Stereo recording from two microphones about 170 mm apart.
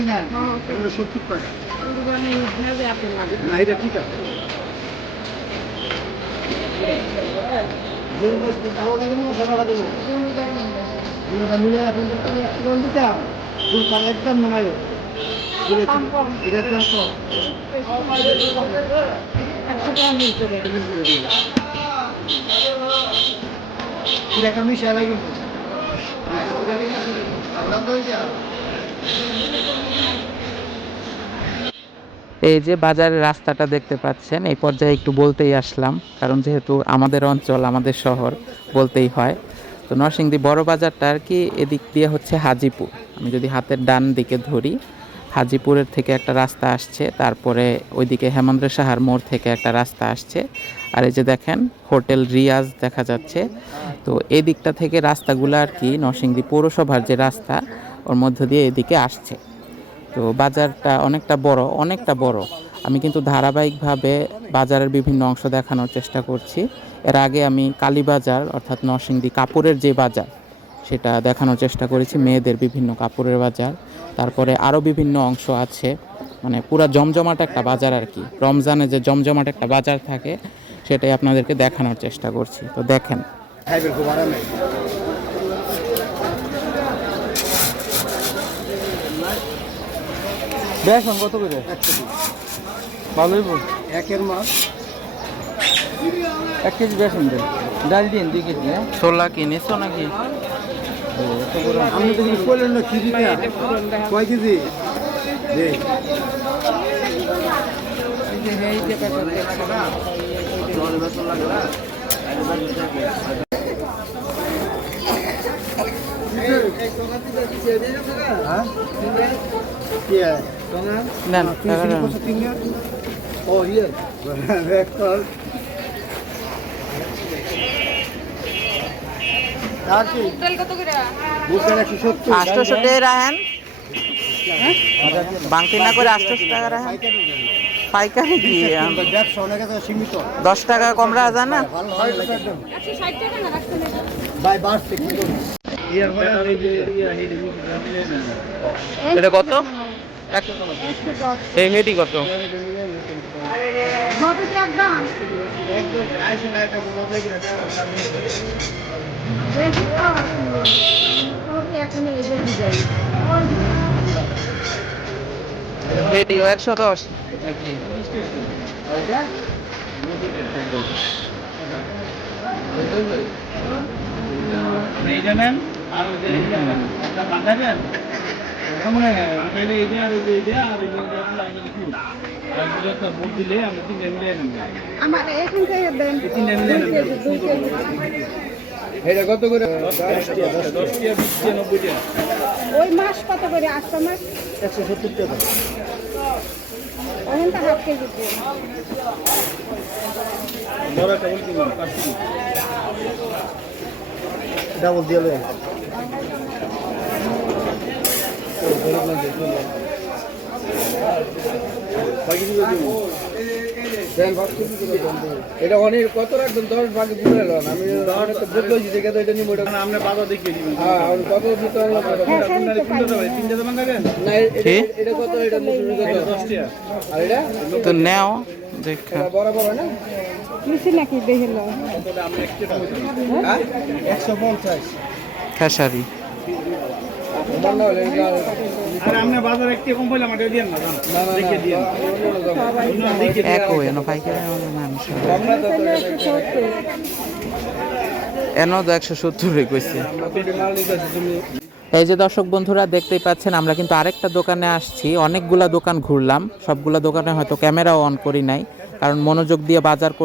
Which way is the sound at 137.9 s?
15° left (ahead or behind).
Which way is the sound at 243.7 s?
10° right (ahead or behind).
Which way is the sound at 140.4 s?
15° left (ahead or behind).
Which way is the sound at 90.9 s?
30° right (ahead or behind).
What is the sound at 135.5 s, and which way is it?
Speech, 15° left (ahead or behind).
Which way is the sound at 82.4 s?
15° left (ahead or behind).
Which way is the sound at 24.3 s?
Centre (ahead or behind).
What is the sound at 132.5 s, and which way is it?
Speech, 15° left (ahead or behind).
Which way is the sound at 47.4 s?
10° left (ahead or behind).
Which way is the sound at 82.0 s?
30° left (ahead or behind).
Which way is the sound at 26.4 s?
Centre (ahead or behind).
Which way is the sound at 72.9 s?
30° left (ahead or behind).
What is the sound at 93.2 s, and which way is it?
Speech, 30° right (ahead or behind).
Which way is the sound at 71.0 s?
25° left (ahead or behind).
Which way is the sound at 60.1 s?
15° left (ahead or behind).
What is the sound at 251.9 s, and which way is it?
Speech, 20° left (ahead or behind).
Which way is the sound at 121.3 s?
Centre (ahead or behind).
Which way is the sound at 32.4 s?
10° left (ahead or behind).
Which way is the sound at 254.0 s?
15° left (ahead or behind).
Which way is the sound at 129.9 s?
75° left (ahead or behind).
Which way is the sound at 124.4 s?
10° left (ahead or behind).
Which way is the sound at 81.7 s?
50° left (ahead or behind).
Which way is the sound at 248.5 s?
10° left (ahead or behind).